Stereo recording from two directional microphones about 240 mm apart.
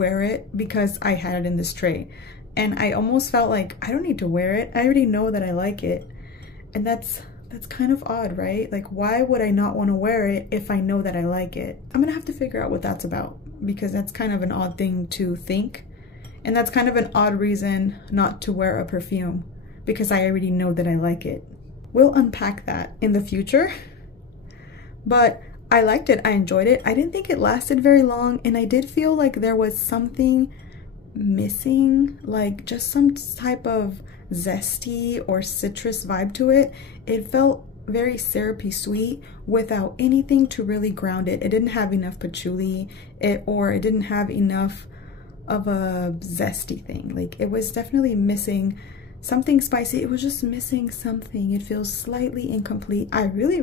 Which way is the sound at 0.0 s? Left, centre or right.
Left.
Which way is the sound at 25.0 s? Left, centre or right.
Left.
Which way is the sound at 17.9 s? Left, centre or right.
Left.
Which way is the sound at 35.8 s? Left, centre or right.
Left.